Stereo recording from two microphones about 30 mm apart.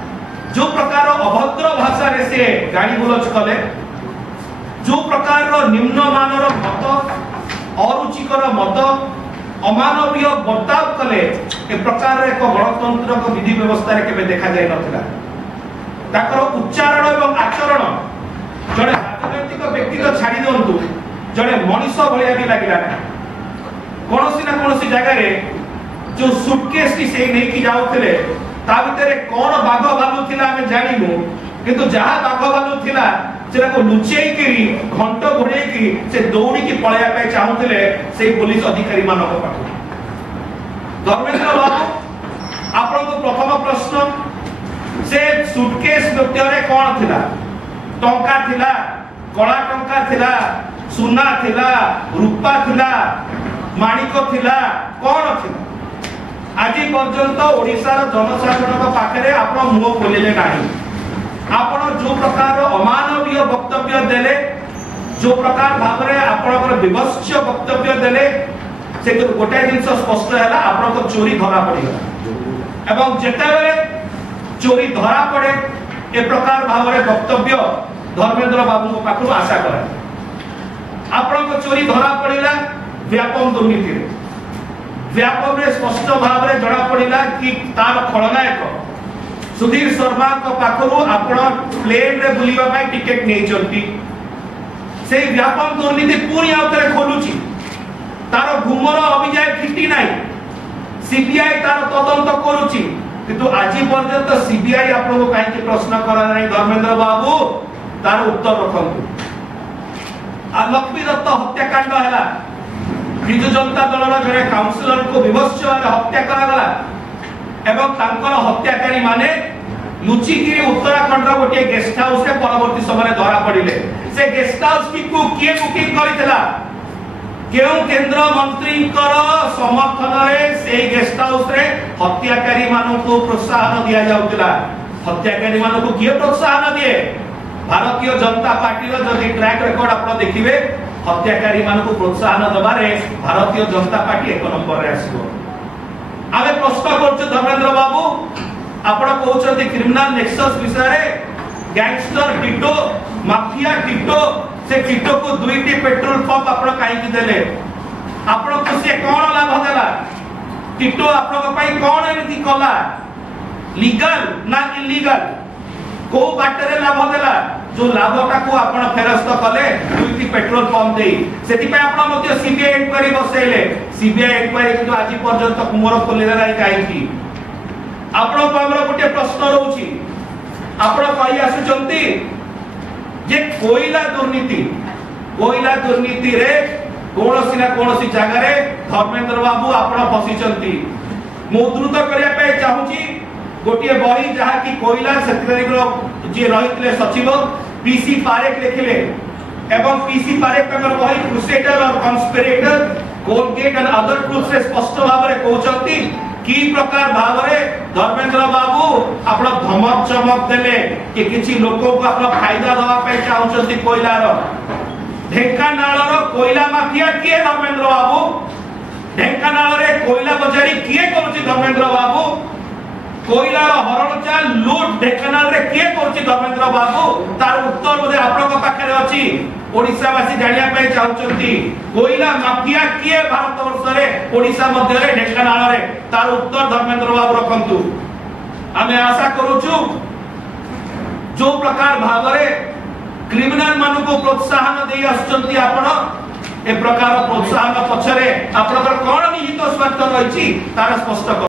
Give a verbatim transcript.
जो प्रकार अभद्र भाषा रे से गाड़ी गुलच कले, जो प्रकार निम्न मानर मत, अरुचिकर मत, अमानवीय बर्ताव कले, ए प्रकार एक गणतंत्र को विधि व्यवस्था रे केबे देखा जाय नथिला। ताकर उच्चारण एवं आचरण जड़े राजनैतिक व्यक्ति तो छाड़ी दिंतु, जड़े मनीष भाया भी लगे कौन ना कौन जगह जो सुटकेस टी से नहीं जाऊे ता भितर कौन बाघ भालू थिला हमें जानिमु, किंतु जहा बाघ भालू थिला सेरा को लुचेई करी घंट घोड़े की से दौड़ी की पळया पे चाहुथिले से पुलिस अधिकारी मानक पाठ। धर्मेंद्र बाबू आपन को प्रथम प्रश्न से सुटकेस भितर कौन थिला? टंका थिला, कला टंका थिला, सुना थिला, रूपा थिला, माणिक थिला, कौन थिला? आज पर्यंत ओडिशार जनसाधारण पाखे आप मुह खोलिले नहीं। आपण जो प्रकार अमानवीय वक्तव्य देले, जो प्रकार भाव में आपनकर विभत्स वक्तव्य देले, से गोटे जिनस स्पष्ट है आपन चोरी धरा पड़गला एवं जेतेबेले चोरी धरा पड़े ए प्रकार भाव में वक्तव्य धर्मेंद्र बाबू पाखु आशा करे। आपन चोरी धरा पड़िला व्यापम दुर्नीति रे, व्यापम रे स्पष्ट भाव में जड़ा पड़िला कि तार खलनायक सुधीर शर्मा को पाखरु आपण प्लेन रे बुलिबा पई टिकट नै चलती, से व्यापम दुर्नीति पूरी आउतरे खोलुची। तार घुमर अभिजाय फिटी नाही, सीबीआई तार तदंत करूची, किंतु आज पर्यंत सीबीआई आपण को काहे कि प्रश्न करा नै। धर्मेंद्र बाबू तार उत्तर रखंतु। आ लक्ष्मी दत्त हत्याकांड हैला, विजु जनता दलर जने काउंसिलर को विभत्स हत्या करा गला एवं तांकर हत्याकारी माने लुचिगिरी उत्तराखंड रो गोटे गेस्ट हाउस रे परवर्ती समय धरा पड़िले। से गेस्ट हाउस की को किए बुकिंग करितला, केउ केंद्र मंत्री कर समर्थन रे से गेस्ट हाउस रे हत्याकारी मानु को प्रोत्साहन दिया जाउतला। हत्याकारी मानु को किए प्रोत्साहन दिए? भारतीय जनता पार्टी रो जदि ट्रैक रिकॉर्ड आपण देखिबे, हत्याकारी मानु को प्रोत्साहन दबारे भारतीय जनता पार्टी एक नंबर रे आसीबो। आमे प्रश्न करछु धर्मेंद्र बाबू, आपण कहउछथि क्रिमिनल नेक्सस विषय रे गैंगस्टर टिटो, माफिया टिटो, से टिटो को दुईटी पेट्रोल पंप आपण काई कि देले? आपण को से कोन लाभ देला? टिटो आपण को पई कोन एति कला? लीगल ना इलीगल? को बाटरे लाभ देला? जो लाभटा को आपण फेरस्त कले दुईटी पेट्रोल पंप देई, सेति पे आपण मते सीबीआई इंक्वायरी बसेले। सीबीआई इंक्वायरी किंतु आज पर्यंत कुमर खोलिला नाही काई कि? आपण को हमर गोटे प्रश्न रहउची, आपण कहि आसुचंती जे कोइला दुर्नीति, कोइला दुर्नीति रे कोनोसी ना कोनोसी जगह रे धर्मेंद्र बाबू आपण फसिचंती। मु द्रुत करिया पे चाहूची गोटे बही जहा कि कोइला सेक्रेटरी जे रहितले सचिव पीसी पारेख लिखिले एवं पीसी पारेख तकर बही क्रूसेडर और conspirator Colgate and other truths रे स्पष्ट भाव रे कहउचंती की प्रकार भाव रे धर्मेंद्र बाबू आपण धमक चमक देले कि किछि लोको को आपण फायदा दवा पे चाहउचंती। कोइला रो ढेंकानाल रो कोइला माफिया किए? धर्मेंद्र बाबू ढेंकानाल रे कोइला बजारी किए करूची? धर्मेंद्र बाबू कोइला रो हरण चाल लूट ढेंकानाल रे किए करूची? धर्मेंद्र बाबू तार उत्तर बोधे आपण पाखरे अछि। ओडिसा वासी जानिया पे चाहउचंती कोइला माफिया किए भारत वर्ष रे ओडिसा मध्य रे ढेंकानाल रे? तार उत्तर धर्मेंद्र बाबू रखंतु। आमे आशा करूछु जो प्रकार भाव रे क्रिमिनल मानु को प्रोत्साहन देई आछंती आपण, ए प्रकार प्रोत्साहन पछरे आपनकर कोन निहित स्वार्थ रहिछि तार स्पष्ट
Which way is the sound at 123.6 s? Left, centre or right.
Right.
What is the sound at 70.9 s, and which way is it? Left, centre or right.
A man's voice, right.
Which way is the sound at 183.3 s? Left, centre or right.
Right.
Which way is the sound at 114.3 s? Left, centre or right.
Right.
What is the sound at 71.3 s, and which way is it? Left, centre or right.
A man's voice, right.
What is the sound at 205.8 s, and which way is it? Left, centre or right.
A man's voice, right.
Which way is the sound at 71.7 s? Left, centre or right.
Right.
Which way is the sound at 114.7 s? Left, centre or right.
Right.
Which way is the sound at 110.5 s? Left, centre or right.
Right.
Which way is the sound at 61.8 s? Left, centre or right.
Right.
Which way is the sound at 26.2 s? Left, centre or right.
Right.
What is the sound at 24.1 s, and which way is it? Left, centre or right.
A man's voice, right.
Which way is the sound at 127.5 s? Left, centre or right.
Right.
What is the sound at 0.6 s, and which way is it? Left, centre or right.
Speech, right.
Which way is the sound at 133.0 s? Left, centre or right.
Right.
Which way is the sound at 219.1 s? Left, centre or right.
Right.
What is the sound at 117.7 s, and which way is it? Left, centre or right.
Speech, right.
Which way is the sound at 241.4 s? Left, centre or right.
Right.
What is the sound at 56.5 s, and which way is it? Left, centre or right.
A man's voice, right.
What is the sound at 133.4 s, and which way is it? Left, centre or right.
Speech, right.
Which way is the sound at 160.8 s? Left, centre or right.
Right.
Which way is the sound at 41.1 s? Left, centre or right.
Right.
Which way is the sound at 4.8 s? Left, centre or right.
Right.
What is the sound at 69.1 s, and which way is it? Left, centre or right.
A man's voice, right.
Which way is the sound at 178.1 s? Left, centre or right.
Right.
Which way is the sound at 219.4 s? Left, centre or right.
Right.